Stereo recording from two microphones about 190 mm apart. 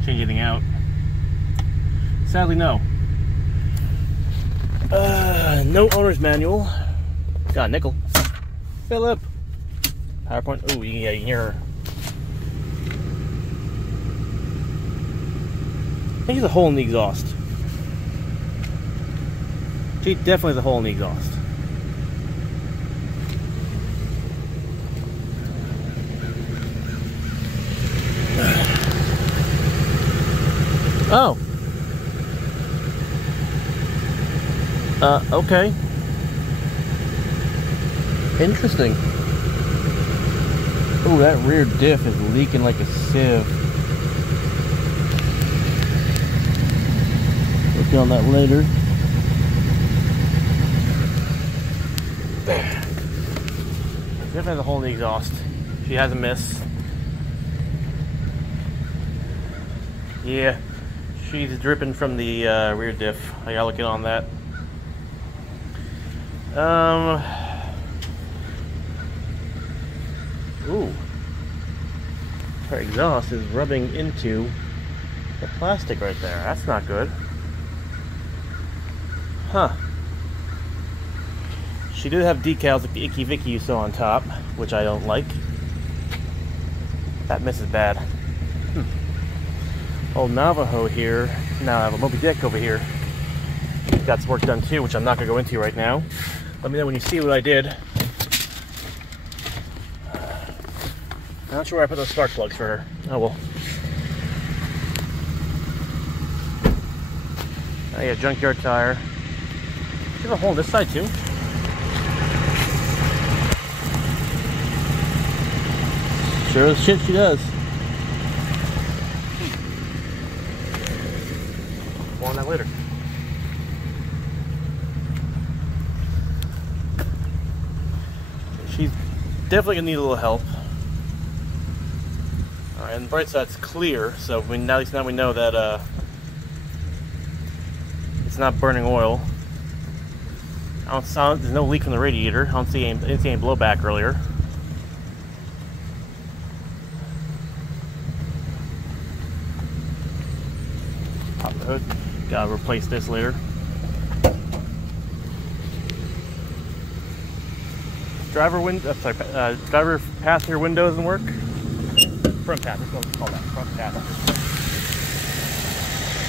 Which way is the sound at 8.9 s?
10° left (ahead or behind).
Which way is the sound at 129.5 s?
5° left (ahead or behind).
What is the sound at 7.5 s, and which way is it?
Speech, centre (ahead or behind).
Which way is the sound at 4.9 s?
30° left (ahead or behind).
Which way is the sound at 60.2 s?
10° right (ahead or behind).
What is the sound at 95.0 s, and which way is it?
Speech, 10° left (ahead or behind).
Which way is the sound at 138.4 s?
Centre (ahead or behind).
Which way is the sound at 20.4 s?
15° left (ahead or behind).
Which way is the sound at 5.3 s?
45° left (ahead or behind).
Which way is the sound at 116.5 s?
30° right (ahead or behind).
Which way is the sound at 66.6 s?
Centre (ahead or behind).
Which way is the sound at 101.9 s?
5° left (ahead or behind).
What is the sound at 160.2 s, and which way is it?
Speech, 5° right (ahead or behind).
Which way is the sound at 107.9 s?
5° right (ahead or behind).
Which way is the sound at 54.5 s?
10° right (ahead or behind).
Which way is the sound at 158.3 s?
15° left (ahead or behind).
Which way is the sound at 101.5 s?
20° left (ahead or behind).